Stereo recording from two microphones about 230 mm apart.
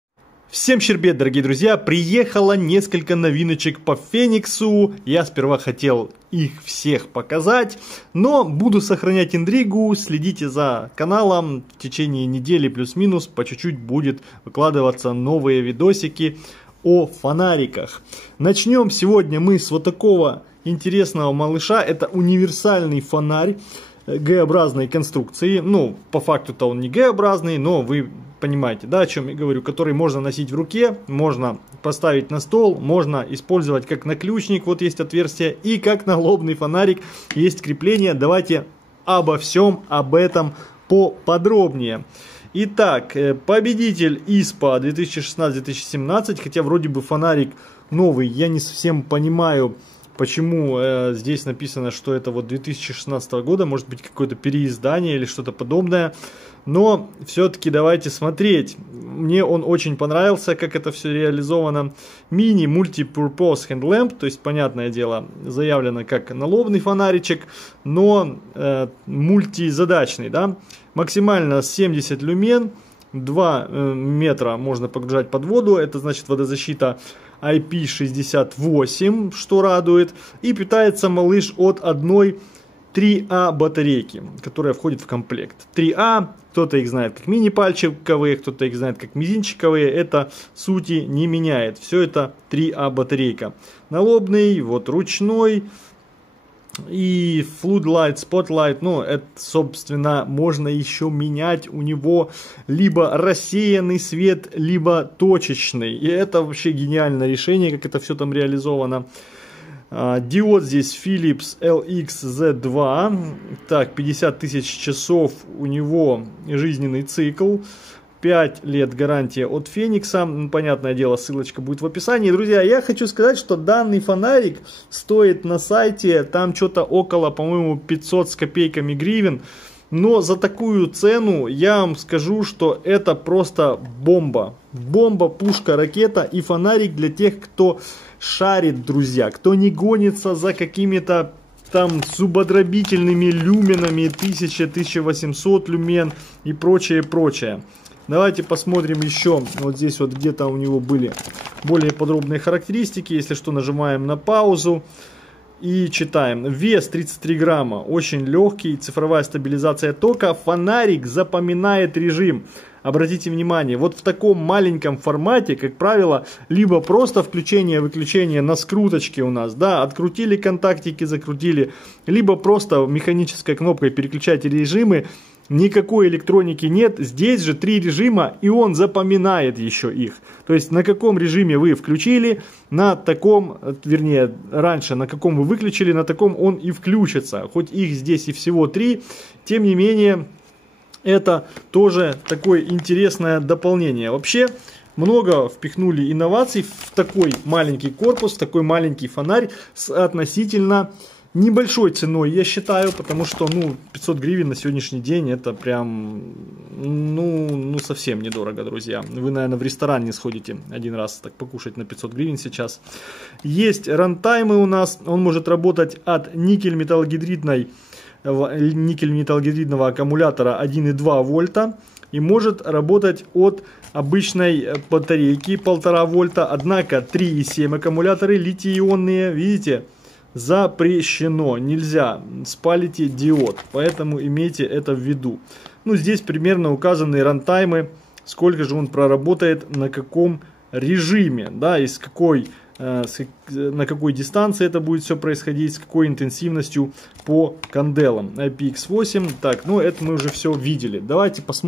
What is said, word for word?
Всем щербет, дорогие друзья! Приехало несколько новиночек по Фениксу. Я сперва хотел их всех показать, но буду сохранять интригу. Следите за каналом. В течение недели плюс-минус по чуть-чуть будет выкладываться новые видосики о фонариках. Начнем сегодня мы с вот такого интересного малыша. Это универсальный фонарь Г-образной конструкции. Ну, по факту-то он не Г-образный, но вы понимаете, да, о чем я говорю, который можно носить в руке, можно поставить на стол, можно использовать как наключник, вот есть отверстие, и как налобный фонарик есть крепление. Давайте обо всем об этом поподробнее. Итак, победитель ИСПА две тысячи шестнадцать — две тысячи семнадцать, хотя вроде бы фонарик новый, я не совсем понимаю, почему э, здесь написано, что это вот две тысячи шестнадцатого года, может быть какое-то переиздание или что-то подобное. Но все-таки давайте смотреть. Мне он очень понравился, как это все реализовано. Мини Multi-Purpose Hand Lamp, то есть, понятное дело, заявлено как налобный фонаричек, но э, мультизадачный, да. Максимально семьдесят люмен, два э, метра можно погружать под воду, это значит водозащита ай пи шестьдесят восемь, что радует. И питается малыш от одной три А батарейки, которая входит в комплект. три А, кто-то их знает как мини-пальчиковые, кто-то их знает как мизинчиковые, это сути не меняет. Все это три А батарейка. Налобный, вот ручной и Floodlight, Spotlight, ну это собственно можно еще менять у него либо рассеянный свет, либо точечный. И это вообще гениальное решение, как это все там реализовано. Диод здесь Philips эл икс зет два, так, пятьдесят тысяч часов у него жизненный цикл, пять лет гарантия от Феникса, понятное дело, ссылочка будет в описании. Друзья, я хочу сказать, что данный фонарик стоит на сайте, там что-то около, по-моему, пятьсот с копейками гривен, но за такую цену я вам скажу, что это просто бомба, бомба, пушка, ракета и фонарик для тех, кто шарит, друзья, кто не гонится за какими-то там зубодробительными люменами, тысяча — тысяча восемьсот люмен и прочее, прочее. Давайте посмотрим еще, вот здесь вот где-то у него были более подробные характеристики. Если что, нажимаем на паузу и читаем. Вес тридцать три грамма, очень легкий, цифровая стабилизация тока, фонарик запоминает режим. Обратите внимание, вот в таком маленьком формате, как правило, либо просто включение-выключение на скруточке у нас, да, открутили контактики, закрутили, либо просто механической кнопкой переключайте режимы, никакой электроники нет, здесь же три режима, и он запоминает еще их. То есть на каком режиме вы включили, на таком, вернее, раньше на каком вы выключили, на таком он и включится. Хоть их здесь и всего три, тем не менее... Это тоже такое интересное дополнение. Вообще, много впихнули инноваций в такой маленький корпус, в такой маленький фонарь с относительно небольшой ценой, я считаю, потому что, ну, пятьсот гривен на сегодняшний день это прям, ну, ну, совсем недорого, друзья. Вы, наверное, в ресторан не сходите один раз так покушать на пятьсот гривен сейчас. Есть рантаймы у нас, он может работать от никель-металлогидридной никель-металлогидридного аккумулятора один и два вольта и может работать от обычной батарейки полтора вольта, однако три и семь аккумуляторы литий-ионные, видите, запрещено, нельзя, спалите диод, поэтому имейте это в виду. Ну, здесь примерно указаны рантаймы, сколько же он проработает, на каком режиме, да, и с какой, э, с, на какой дистанции это будет все происходить, с какой интенсивностью по канделам. ай пи икс восемь, так, ну это мы уже все видели. Давайте посмотрим.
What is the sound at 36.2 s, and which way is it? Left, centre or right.
A man's voice, centre.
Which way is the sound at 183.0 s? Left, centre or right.
Centre.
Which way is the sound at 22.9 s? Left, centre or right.
Left.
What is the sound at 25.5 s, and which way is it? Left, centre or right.
Speech, centre.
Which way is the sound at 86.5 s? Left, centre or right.
Centre.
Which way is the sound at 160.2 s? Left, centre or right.
Centre.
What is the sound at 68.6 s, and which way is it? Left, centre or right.
Speech, centre.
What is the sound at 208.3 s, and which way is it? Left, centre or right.
Speech, centre.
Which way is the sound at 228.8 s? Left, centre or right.
Centre.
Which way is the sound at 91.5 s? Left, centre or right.
Centre.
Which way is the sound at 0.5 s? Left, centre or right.
Centre.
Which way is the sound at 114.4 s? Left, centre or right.
Centre.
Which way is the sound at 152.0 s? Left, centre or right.
Centre.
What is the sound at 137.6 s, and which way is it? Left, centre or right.
Speech, centre.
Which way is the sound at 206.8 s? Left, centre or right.
Centre.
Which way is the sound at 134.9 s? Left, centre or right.
Centre.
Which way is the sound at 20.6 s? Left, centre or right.
Centre.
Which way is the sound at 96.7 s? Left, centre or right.
Centre.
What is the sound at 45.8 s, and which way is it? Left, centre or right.
Speech, centre.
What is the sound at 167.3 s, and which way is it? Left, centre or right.
Speech, centre.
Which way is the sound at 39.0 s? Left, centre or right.
Centre.